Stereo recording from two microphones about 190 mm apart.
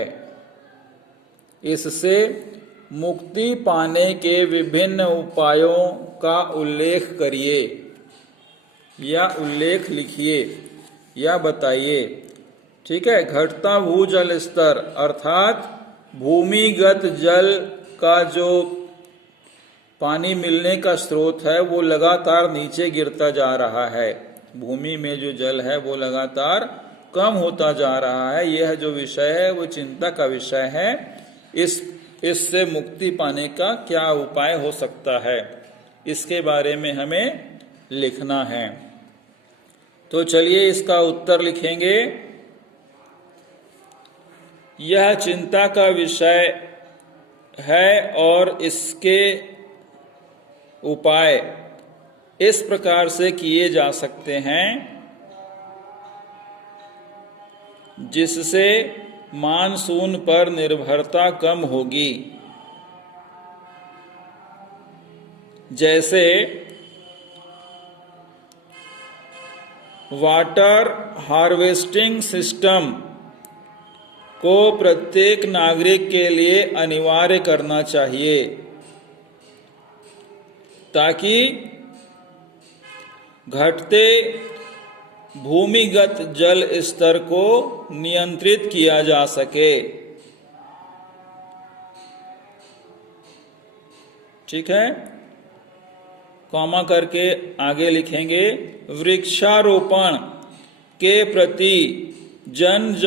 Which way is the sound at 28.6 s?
20° left (ahead or behind).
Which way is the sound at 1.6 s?
25° left (ahead or behind).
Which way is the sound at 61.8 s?
30° left (ahead or behind).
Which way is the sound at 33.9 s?
30° left (ahead or behind).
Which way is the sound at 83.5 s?
30° left (ahead or behind).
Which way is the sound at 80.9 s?
30° left (ahead or behind).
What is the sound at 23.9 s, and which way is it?
Speech, 90° left.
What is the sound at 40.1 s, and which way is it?
Speech, 90° left.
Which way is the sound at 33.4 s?
90° left.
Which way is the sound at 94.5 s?
30° left (ahead or behind).